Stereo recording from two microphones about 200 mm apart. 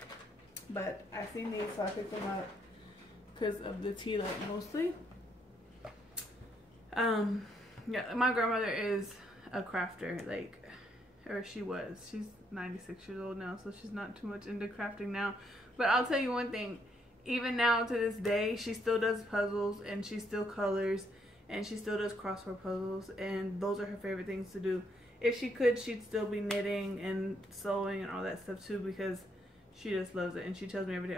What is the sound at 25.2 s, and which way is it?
Speech, centre (ahead or behind).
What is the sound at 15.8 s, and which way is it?
Speech, 5° right (ahead or behind).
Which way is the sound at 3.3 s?
25° left (ahead or behind).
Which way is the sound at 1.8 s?
20° left (ahead or behind).